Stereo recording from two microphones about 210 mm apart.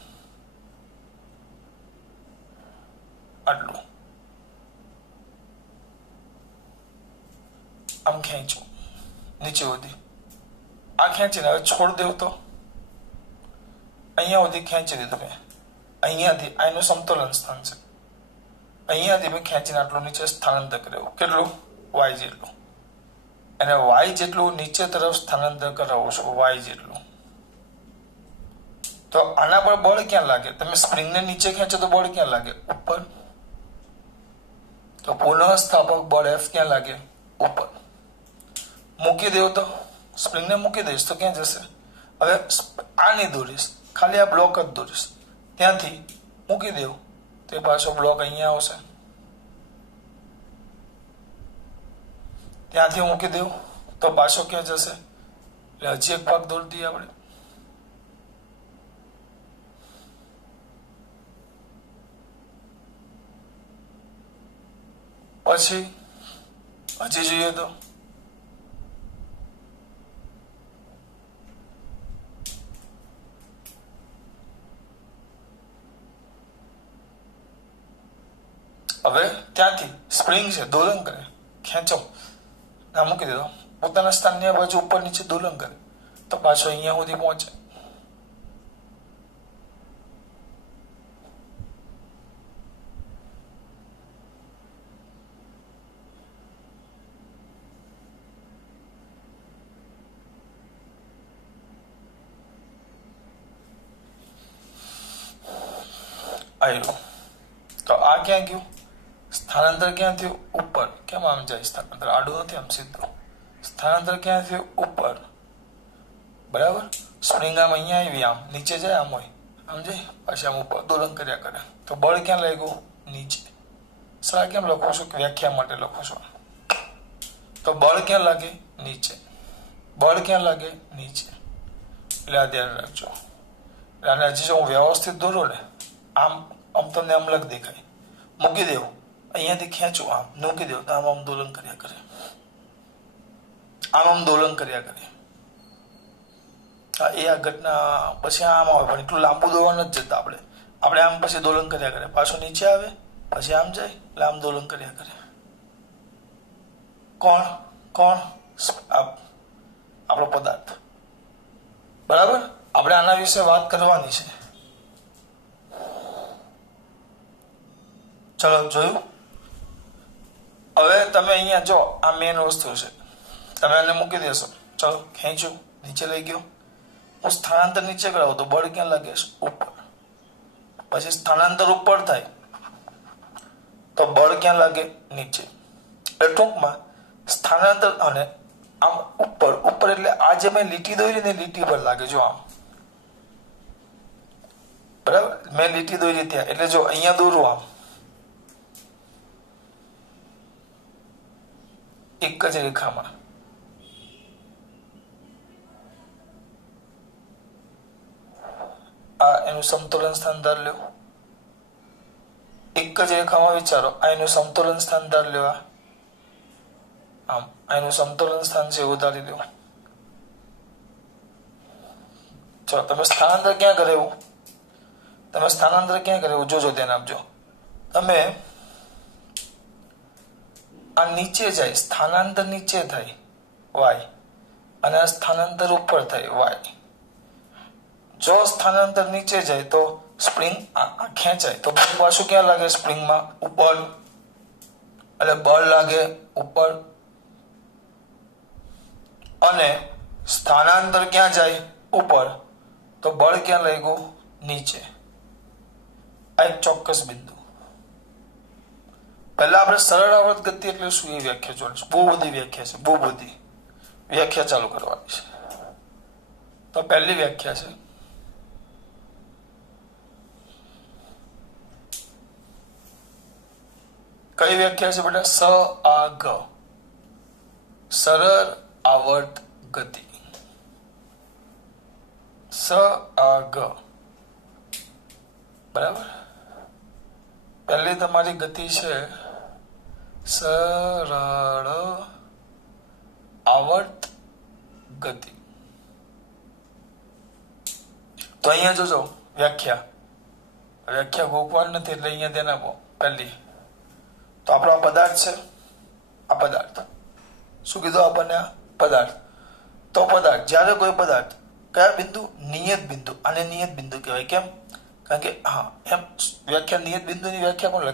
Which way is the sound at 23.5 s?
40° right (ahead or behind).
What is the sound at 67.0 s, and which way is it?
A man's voice, 45° right (ahead or behind).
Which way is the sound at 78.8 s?
40° right (ahead or behind).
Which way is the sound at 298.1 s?
40° right (ahead or behind).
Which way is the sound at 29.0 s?
40° right (ahead or behind).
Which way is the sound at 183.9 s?
40° right (ahead or behind).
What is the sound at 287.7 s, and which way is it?
Speech, 40° right (ahead or behind).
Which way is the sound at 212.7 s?
40° right (ahead or behind).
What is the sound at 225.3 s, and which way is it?
Speech, 40° right (ahead or behind).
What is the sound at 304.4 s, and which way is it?
Speech, 40° right (ahead or behind).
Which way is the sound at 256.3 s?
40° right (ahead or behind).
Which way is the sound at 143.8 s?
40° right (ahead or behind).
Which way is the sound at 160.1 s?
40° right (ahead or behind).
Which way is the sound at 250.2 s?
40° right (ahead or behind).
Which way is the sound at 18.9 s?
40° right (ahead or behind).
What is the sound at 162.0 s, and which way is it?
Speech, 40° right (ahead or behind).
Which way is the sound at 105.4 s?
40° right (ahead or behind).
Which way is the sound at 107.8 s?
40° right (ahead or behind).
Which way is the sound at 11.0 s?
40° right (ahead or behind).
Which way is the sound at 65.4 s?
40° right (ahead or behind).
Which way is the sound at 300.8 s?
40° right (ahead or behind).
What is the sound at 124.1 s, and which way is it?
Speech, 40° right (ahead or behind).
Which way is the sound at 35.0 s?
40° right (ahead or behind).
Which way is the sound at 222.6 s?
40° right (ahead or behind).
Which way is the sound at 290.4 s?
40° right (ahead or behind).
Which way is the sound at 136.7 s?
40° right (ahead or behind).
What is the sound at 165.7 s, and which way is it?
Wheeze, 40° right (ahead or behind).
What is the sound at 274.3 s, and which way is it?
Speech, 40° right (ahead or behind).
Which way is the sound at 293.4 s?
40° right (ahead or behind).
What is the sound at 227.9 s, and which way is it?
A man's voice, 40° right (ahead or behind).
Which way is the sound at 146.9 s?
40° right (ahead or behind).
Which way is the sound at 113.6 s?
40° right (ahead or behind).